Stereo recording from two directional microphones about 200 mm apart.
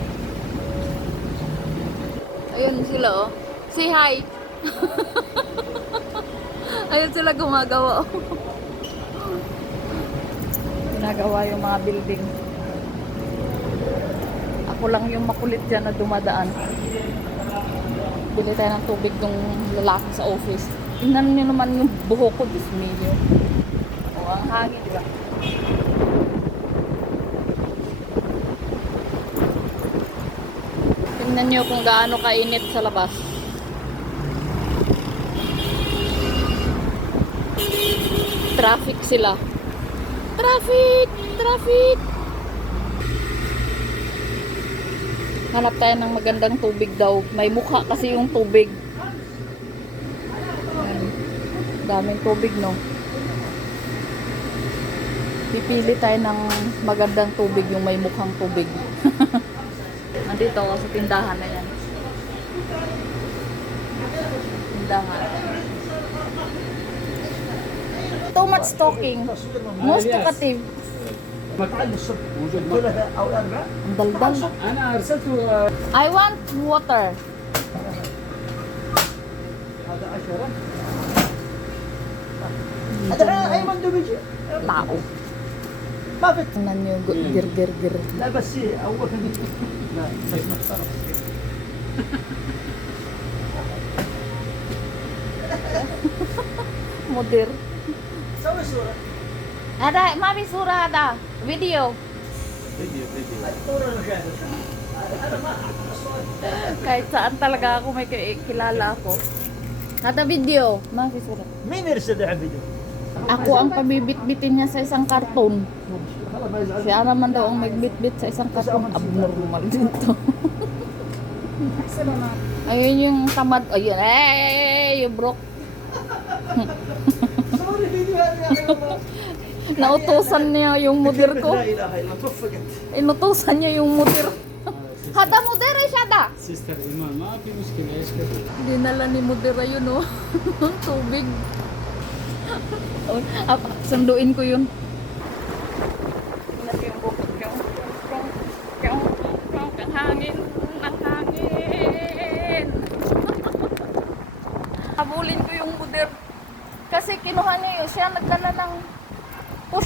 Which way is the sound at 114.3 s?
15° right (ahead or behind).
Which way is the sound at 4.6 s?
25° right (ahead or behind).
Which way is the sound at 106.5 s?
10° right (ahead or behind).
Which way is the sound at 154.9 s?
10° right (ahead or behind).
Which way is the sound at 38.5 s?
25° right (ahead or behind).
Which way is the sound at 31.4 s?
20° right (ahead or behind).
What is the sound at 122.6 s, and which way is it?
Speech, 20° right (ahead or behind).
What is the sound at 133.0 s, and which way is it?
Speech, 10° right (ahead or behind).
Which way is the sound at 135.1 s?
20° right (ahead or behind).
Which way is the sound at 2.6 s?
20° right (ahead or behind).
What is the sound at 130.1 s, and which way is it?
Speech, 15° right (ahead or behind).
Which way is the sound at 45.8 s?
30° right (ahead or behind).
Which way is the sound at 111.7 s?
Centre (ahead or behind).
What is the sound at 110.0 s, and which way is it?
A woman's voice, 10° right (ahead or behind).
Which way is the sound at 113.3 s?
15° right (ahead or behind).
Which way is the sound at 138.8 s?
25° left (ahead or behind).